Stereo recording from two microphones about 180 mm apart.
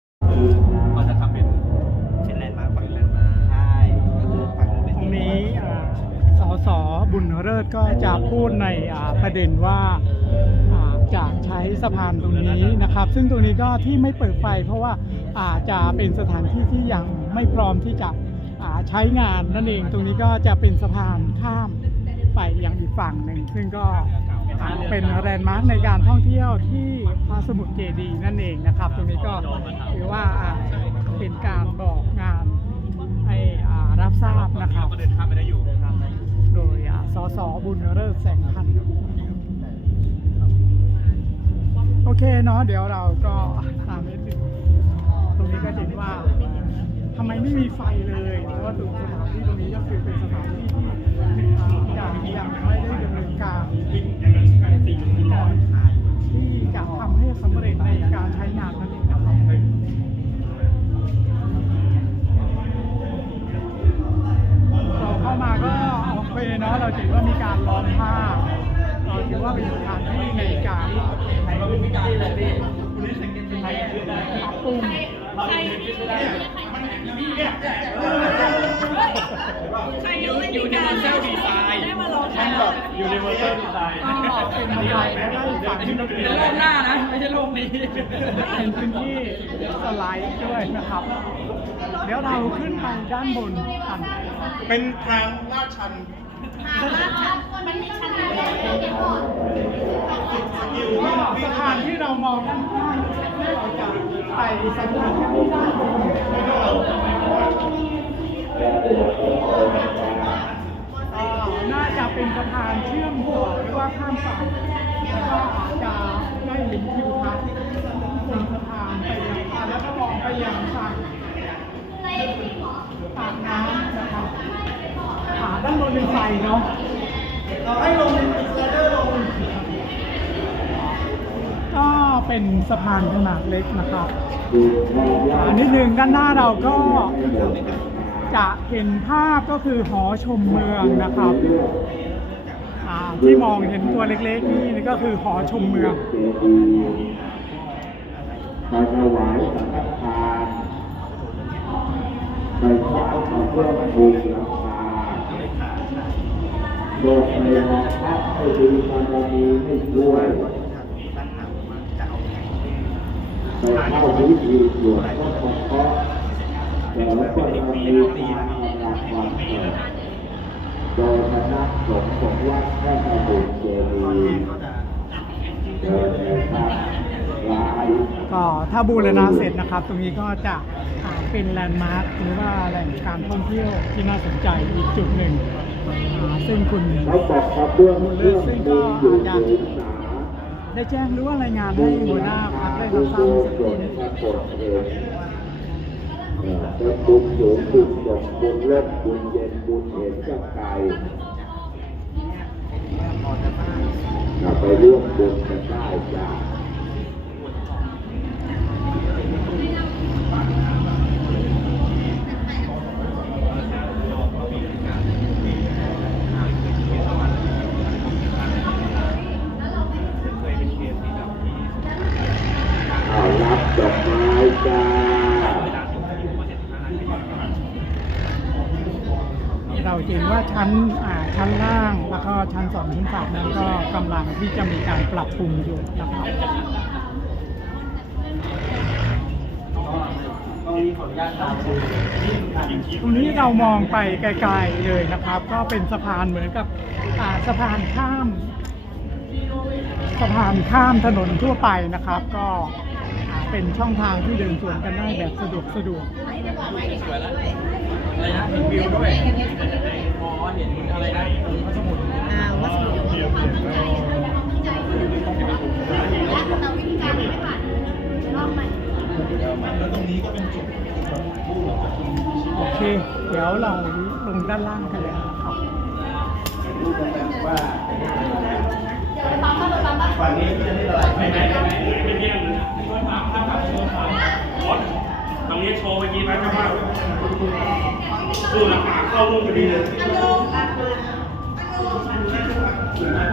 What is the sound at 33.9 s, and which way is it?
Speech, 5° right (ahead or behind).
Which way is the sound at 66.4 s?
5° left (ahead or behind).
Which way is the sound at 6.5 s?
5° right (ahead or behind).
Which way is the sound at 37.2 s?
20° right (ahead or behind).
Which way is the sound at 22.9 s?
10° left (ahead or behind).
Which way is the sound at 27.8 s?
5° right (ahead or behind).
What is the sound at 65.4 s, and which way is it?
Vehicle, 5° left (ahead or behind).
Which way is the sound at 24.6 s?
15° right (ahead or behind).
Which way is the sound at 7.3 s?
15° left (ahead or behind).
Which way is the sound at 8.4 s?
10° left (ahead or behind).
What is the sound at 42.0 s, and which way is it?
Speech, 20° right (ahead or behind).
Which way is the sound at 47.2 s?
Centre (ahead or behind).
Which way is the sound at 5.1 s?
5° right (ahead or behind).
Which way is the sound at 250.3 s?
10° left (ahead or behind).